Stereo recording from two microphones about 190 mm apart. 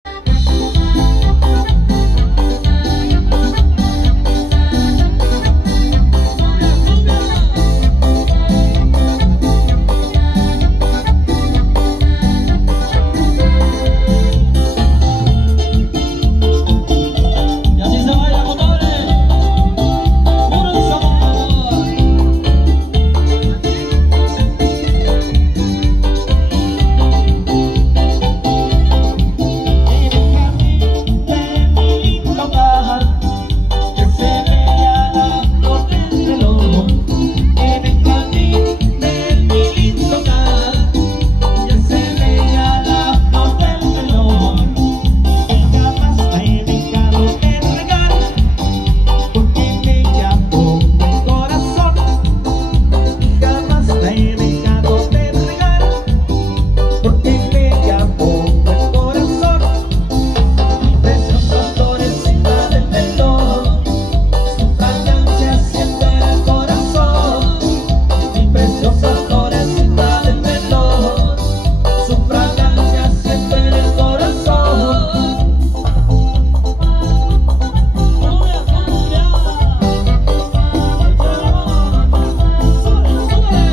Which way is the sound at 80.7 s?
40° right (ahead or behind).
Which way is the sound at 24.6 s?
60° right (ahead or behind).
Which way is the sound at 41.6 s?
55° right (ahead or behind).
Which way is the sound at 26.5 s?
55° right (ahead or behind).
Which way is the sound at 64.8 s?
50° right (ahead or behind).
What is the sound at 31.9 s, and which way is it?
Music, 40° right (ahead or behind).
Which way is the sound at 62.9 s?
50° right (ahead or behind).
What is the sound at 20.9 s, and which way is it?
Music, 40° right (ahead or behind).